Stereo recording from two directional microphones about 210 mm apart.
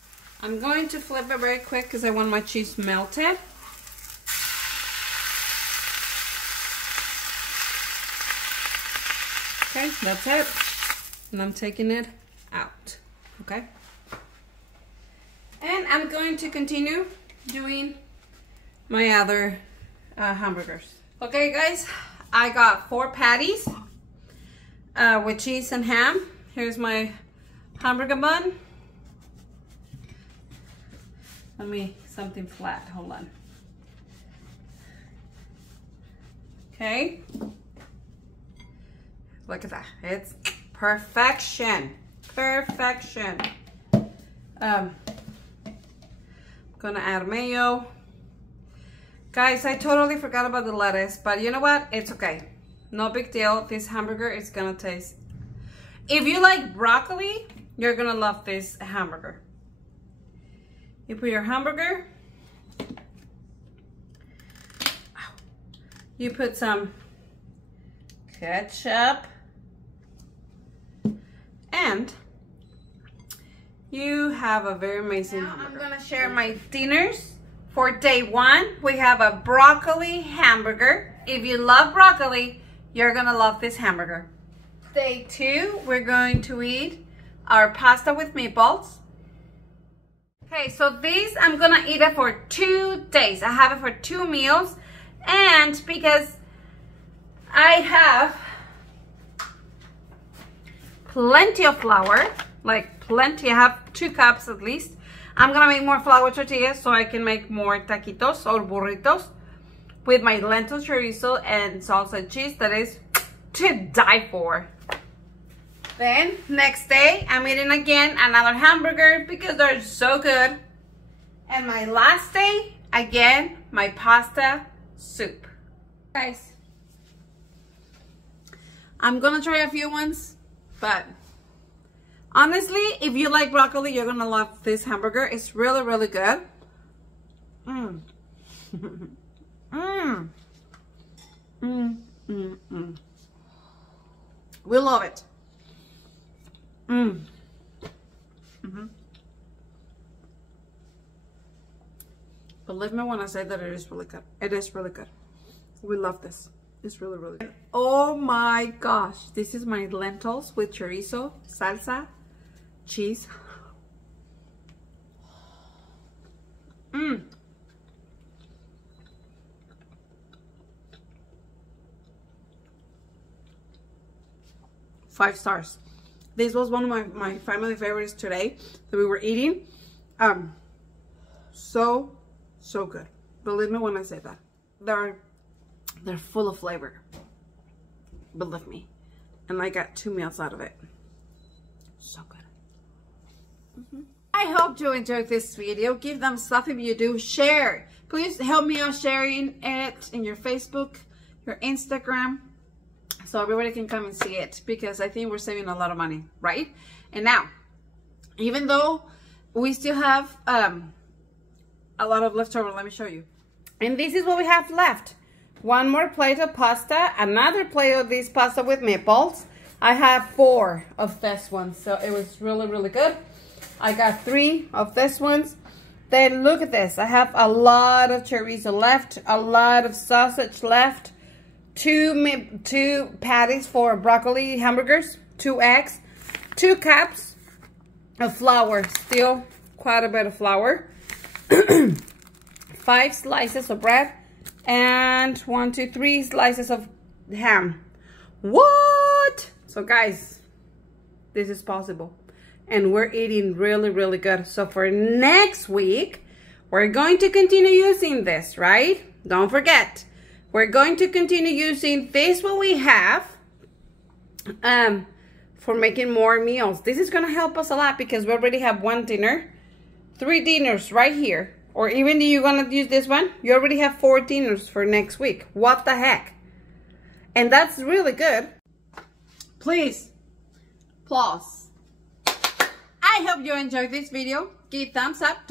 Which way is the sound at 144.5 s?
Centre (ahead or behind).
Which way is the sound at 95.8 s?
Centre (ahead or behind).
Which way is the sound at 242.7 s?
10° left (ahead or behind).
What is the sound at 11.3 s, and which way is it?
Speech, 40° right (ahead or behind).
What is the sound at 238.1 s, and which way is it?
Speech, 5° left (ahead or behind).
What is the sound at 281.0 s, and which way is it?
A woman's voice, 5° left (ahead or behind).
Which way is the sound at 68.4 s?
10° right (ahead or behind).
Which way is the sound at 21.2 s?
Centre (ahead or behind).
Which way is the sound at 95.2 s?
Centre (ahead or behind).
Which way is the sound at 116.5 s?
Centre (ahead or behind).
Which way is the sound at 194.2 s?
5° left (ahead or behind).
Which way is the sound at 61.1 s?
5° right (ahead or behind).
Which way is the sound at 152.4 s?
5° left (ahead or behind).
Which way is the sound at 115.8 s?
15° right (ahead or behind).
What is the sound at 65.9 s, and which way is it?
Camera, centre (ahead or behind).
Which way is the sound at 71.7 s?
Centre (ahead or behind).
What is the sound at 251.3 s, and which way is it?
A woman's voice, 5° left (ahead or behind).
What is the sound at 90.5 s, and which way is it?
A woman's voice, 5° left (ahead or behind).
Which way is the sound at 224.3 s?
10° left (ahead or behind).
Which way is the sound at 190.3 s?
5° left (ahead or behind).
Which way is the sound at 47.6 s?
Centre (ahead or behind).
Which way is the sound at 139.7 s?
10° left (ahead or behind).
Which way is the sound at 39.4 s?
Centre (ahead or behind).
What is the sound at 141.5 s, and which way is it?
Speech, 20° left (ahead or behind).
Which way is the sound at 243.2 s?
10° left (ahead or behind).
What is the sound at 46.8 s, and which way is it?
Speech, centre (ahead or behind).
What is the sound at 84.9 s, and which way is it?
A woman's voice, 10° right (ahead or behind).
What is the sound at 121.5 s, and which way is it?
A woman's voice, 15° right (ahead or behind).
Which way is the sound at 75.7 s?
15° right (ahead or behind).